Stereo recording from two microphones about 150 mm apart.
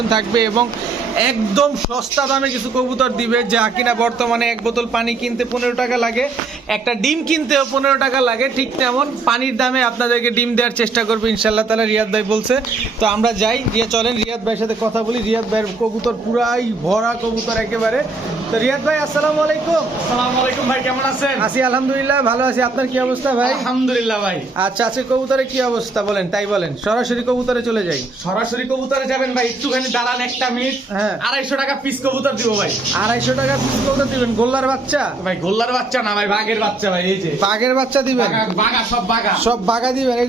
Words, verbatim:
থাকবে এবং একদম সস্তা দামে কিছু কবুতর দিবে, যা কিনা বর্তমানে এক বোতল পানি কিনতে পনেরো টাকা লাগে, একটা ডিম কিনতেও পনেরো টাকা লাগে, ঠিক তেমন পানির দামে আপনাদেরকে ডিম দেওয়ার চেষ্টা করবে ইনশাল্লাহ তাআলা। রিয়াদ ভাই বলছে, তো আমরা যাই, গিয়ে চলেন রিয়াদ ভাইয়ের সাথে কথা বলি। রিয়াদ ভাইয়ের কবুতর পুরাই ভরা কবুতর একেবারে। তো রিয়াদ ভাই আসসালামু আলাইকুম। আসসালামু আলাইকুম ভাই, কেমন আছেন? আছি আলহামদুলিল্লাহ, ভালো আছি। আপনার কি অবস্থা ভাই? আলহামদুলিল্লাহ ভাই। আচ্ছা আজকে কবুতরের কি অবস্থা বলেন, তাই বলেন। সরাসরি কবুতরে চলে যাই। সরাসরি কবুতরে যাবেন ভাই, একটুখানি দাঁড়ান একটা মিনিট। হ্যাঁ, আড়াইশো টাকা পিস কবুতর দিব ভাই। আড়াইশো টাকা পিস কবুতর দিবেন? গোল্লার বাচ্চা ভাই? গোল্লার বাচ্চা না ভাই, বাঘের বাচ্চা ভাই। এই যে বাঘের বাচ্চা দিবেন? বাঘা, সব বাঘা, সব বাঘা দিবেন।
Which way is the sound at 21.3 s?
10° right (ahead or behind).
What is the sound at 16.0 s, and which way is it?
A man's voice, centre (ahead or behind).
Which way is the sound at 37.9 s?
10° right (ahead or behind).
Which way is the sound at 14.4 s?
15° right (ahead or behind).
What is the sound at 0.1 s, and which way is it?
Speech, 25° right (ahead or behind).